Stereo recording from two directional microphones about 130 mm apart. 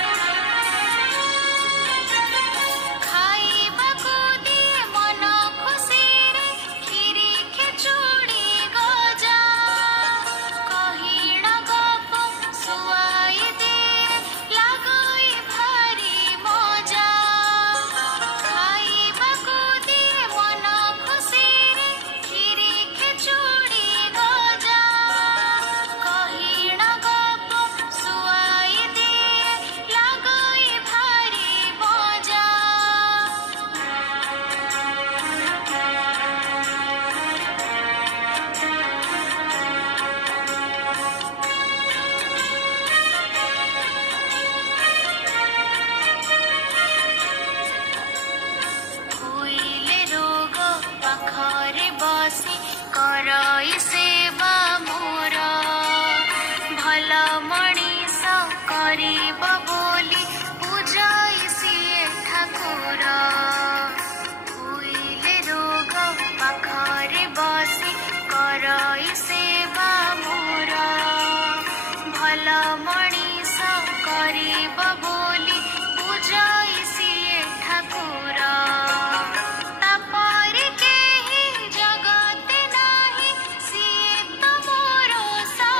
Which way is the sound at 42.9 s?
50° right (ahead or behind).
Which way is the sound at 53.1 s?
5° right (ahead or behind).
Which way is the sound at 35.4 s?
50° right (ahead or behind).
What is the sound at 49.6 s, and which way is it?
Music, 50° right (ahead or behind).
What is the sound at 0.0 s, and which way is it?
Music, 45° right (ahead or behind).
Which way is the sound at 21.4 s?
45° right (ahead or behind).